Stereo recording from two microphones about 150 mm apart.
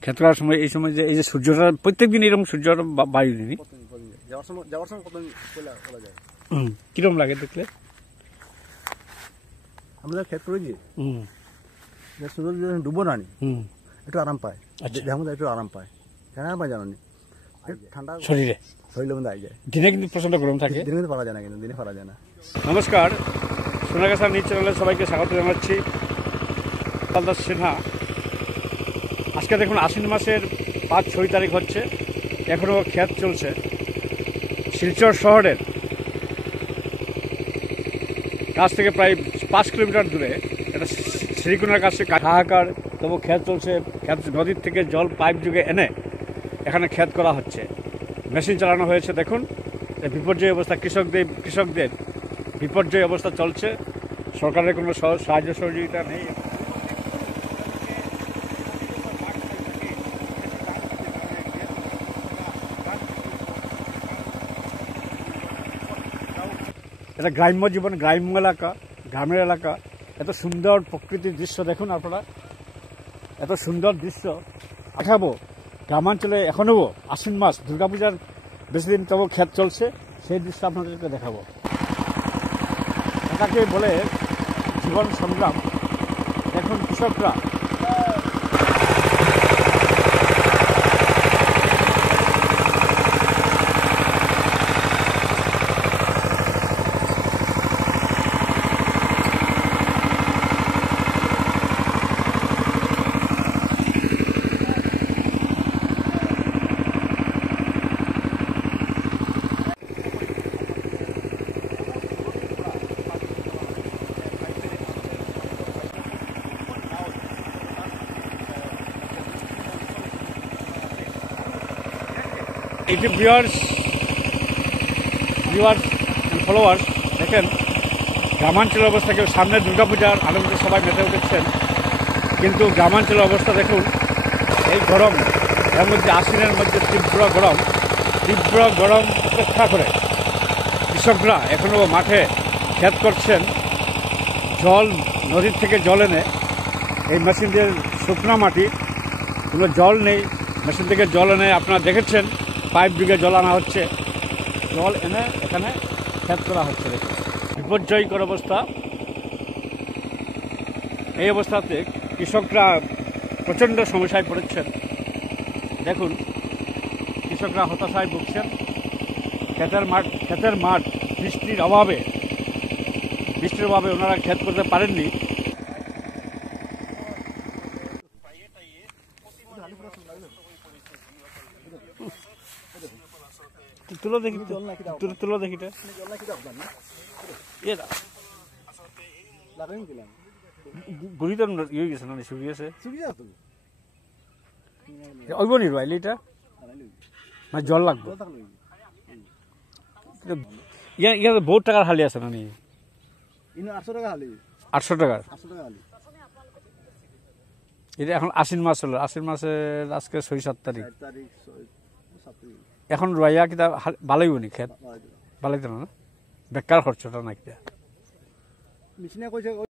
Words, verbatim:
ক্ষেত্রার সময় এই সময় যে এই যে সূর্যটা প্রত্যেকদিন এরকম সূর্যর বায়ু দিনই যাওয়ার সময় যাওয়ার সময় কত চলে যায় কিরকম লাগে দেখলে আমরা ক্ষেত করেছি হুম সূর্য ডুবো না হুম একটু আরাম পায় যেমন একটু আরাম পায় কেন পায় জানি ঠান্ডা শরীরে শরীরের মধ্যে আই যায় দিনে কিন্তু প্রচন্ড গরম থাকে দিনে কিন্তু পারা যায় না কিন্তু দিনে পারা যায় না নমস্কার সোনাগাছা নিউজ চ্যানেলে সবাইকে স্বাগত জানাচ্ছি দাস সিনহা আজকে দেখুন আশ্বিন মাসের পাঁচ ছয় তারিখ হচ্ছে এখনও ক্ষেত চলছে শিলচর শহরের কাছ থেকে প্রায় পাঁচ কিলোমিটার দূরে এটা শ্রীকুনার কাছে হাহাকার তবু ক্ষেত চলছে ক্ষেত নদীর থেকে জল পাইপ যুগে এনে এখানে ক্ষেত করা হচ্ছে মেশিন চালানো হয়েছে দেখুন বিপর্যয় অবস্থা কৃষকদের কৃষকদের বিপর্যয় অবস্থা চলছে সরকারের কোনো সাহায্য সহযোগিতা নেই এটা গ্রাম্য জীবন গ্রাম্য এলাকা গ্রামের এলাকা এত সুন্দর প্রকৃতির দৃশ্য দেখুন আপনারা এত সুন্দর দৃশ্য দেখাবো গ্রামাঞ্চলে এখনও আশ্বিন মাস দুর্গাপূজার বেশি দিন তবু ক্ষেত চলছে সেই দৃশ্য আপনাদেরকে দেখাবো এটাকে বলে জীবন সংগ্রাম এখন কৃষকরা YouTube viewers viewers and followers দেখেন গ্রামাঞ্চলের অবস্থা কেউ সামনে দুর্গাপূজার আনন্দে সবাই মেতে উঠেছেন কিন্তু গ্রামাঞ্চলের অবস্থা দেখুন এই গরম এর মধ্যে আশ্বিনের মধ্যে তীব্র গরম তীব্র গরম উপেক্ষা করে কৃষকরা এখনও মাঠে ক্ষেত করছেন জল নদীর থেকে জল এনে এই মেশিন দিয়ে শুকনো মাটি কোনো জল নেই মেশিন থেকে জল এনে আপনারা দেখেছেন পাইপ যুগে জল আনা হচ্ছে জল এনে এখানে ক্ষেত করা হচ্ছে বিপর্যয়কর অবস্থা এই অবস্থাতে কৃষকরা প্রচণ্ড সমস্যায় পড়েছেন দেখুন কৃষকরা হতাশায় ভুগছেন ক্ষেতের মাঠ ক্ষেতের মাঠ বৃষ্টির অভাবে বৃষ্টির অভাবে ওনারা ক্ষেত করতে পারেননি তুলো দেখি তুলো দেখিটা গুড়ি তো ইয়ে গেছে না শুকিয়ে গেছে অল্প নি রাইলে এটা মানে জল লাগবে ইয়া ইয়া বহুত টাকার হালি আছে না নি আটশো টাকা হালি আটশো টাকার এটা এখন আশ্বিন মাস হলো আশ্বিন মাসের আজকে ছয় সাত তারিখ এখন রয়া কিতা ভালোই নি ক্ষেত ভালোই না বেকার খরচটা না কিতা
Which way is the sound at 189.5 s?
25° left (ahead or behind).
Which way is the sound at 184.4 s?
25° left (ahead or behind).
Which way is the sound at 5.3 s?
15° left (ahead or behind).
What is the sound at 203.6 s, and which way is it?
A man's voice, 5° left (ahead or behind).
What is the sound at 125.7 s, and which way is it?
Vehicle, 75° left (ahead or behind).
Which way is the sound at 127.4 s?
55° left (ahead or behind).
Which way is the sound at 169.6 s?
15° right (ahead or behind).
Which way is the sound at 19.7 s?
45° left (ahead or behind).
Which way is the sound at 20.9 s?
25° right (ahead or behind).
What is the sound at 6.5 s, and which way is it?
Speech, 55° left (ahead or behind).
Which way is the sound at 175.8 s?
50° left (ahead or behind).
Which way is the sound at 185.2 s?
5° left (ahead or behind).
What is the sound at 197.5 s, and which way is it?
Speech, 20° left (ahead or behind).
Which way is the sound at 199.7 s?
20° left (ahead or behind).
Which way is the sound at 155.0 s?
45° left (ahead or behind).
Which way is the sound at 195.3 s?
20° left (ahead or behind).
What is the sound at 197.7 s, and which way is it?
Speech, 20° left (ahead or behind).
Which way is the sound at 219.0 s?
10° left (ahead or behind).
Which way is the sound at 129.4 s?
5° right (ahead or behind).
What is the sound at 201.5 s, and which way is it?
A man's voice, centre (ahead or behind).